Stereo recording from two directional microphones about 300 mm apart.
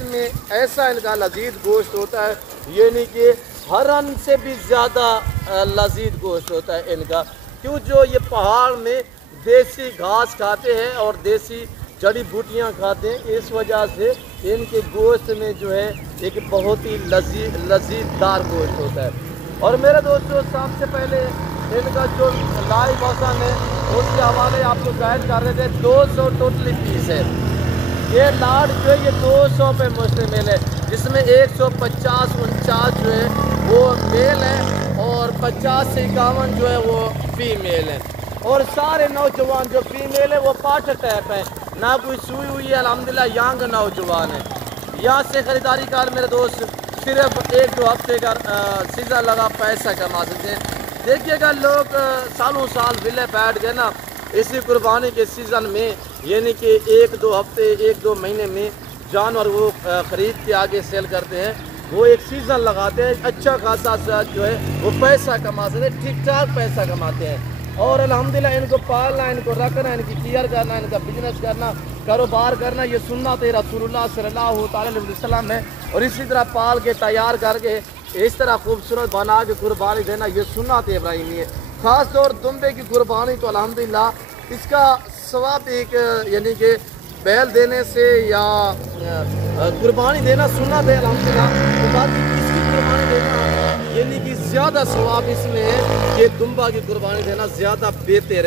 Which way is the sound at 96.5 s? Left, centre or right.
Right.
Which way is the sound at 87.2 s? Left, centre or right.
Centre.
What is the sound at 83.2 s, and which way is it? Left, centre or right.
Speech, centre.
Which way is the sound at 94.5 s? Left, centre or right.
Centre.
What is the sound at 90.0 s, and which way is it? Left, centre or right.
Speech, centre.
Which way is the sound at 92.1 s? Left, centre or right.
Left.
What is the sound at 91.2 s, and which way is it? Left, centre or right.
Speech, left.